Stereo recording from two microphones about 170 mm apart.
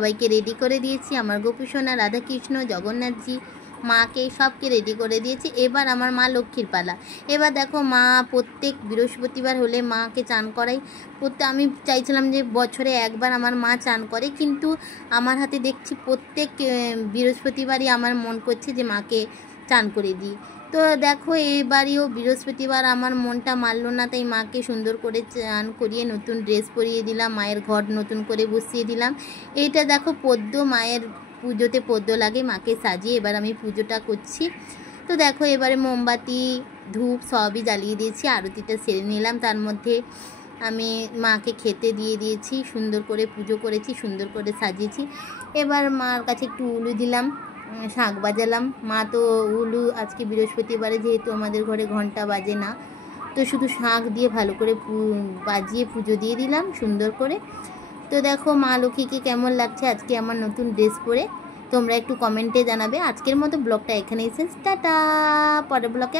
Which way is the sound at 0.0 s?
15° left (ahead or behind).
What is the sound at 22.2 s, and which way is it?
A woman's voice, 15° left (ahead or behind).